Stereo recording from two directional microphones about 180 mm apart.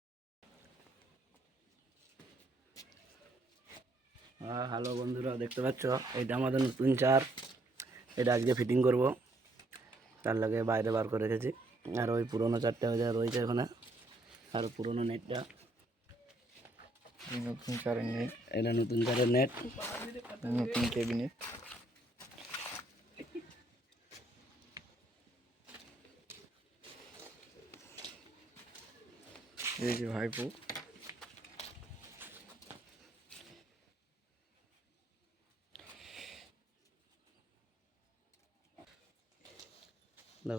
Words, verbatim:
হ্যাঁ হ্যালো বন্ধুরা, দেখতে পাচ্ছ এটা আমাদের নতুন চার। এটা আজকে ফিটিং করব, তার লাগে বাইরে বার করে রেখেছি। আর ওই পুরোনো চারটা রয়েছে এখানে, আর পুরোনো নেটটা নতুন চারের নেট। এটা নতুন চারের নেট, নতুন ক্যাবিনেট। এই যে ভাইপো,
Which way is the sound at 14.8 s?
35° right (ahead or behind).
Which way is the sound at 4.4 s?
20° right (ahead or behind).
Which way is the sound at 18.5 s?
65° left (ahead or behind).